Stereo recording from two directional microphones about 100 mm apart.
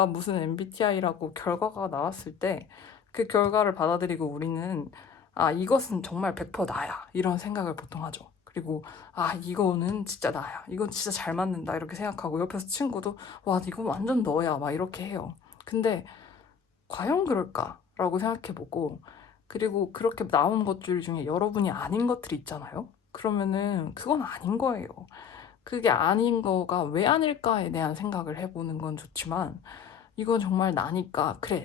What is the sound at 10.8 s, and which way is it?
Speech, 40° left (ahead or behind).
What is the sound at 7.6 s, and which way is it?
Speech, 25° left (ahead or behind).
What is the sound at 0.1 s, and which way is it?
A woman's voice, 65° left (ahead or behind).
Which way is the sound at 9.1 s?
25° left (ahead or behind).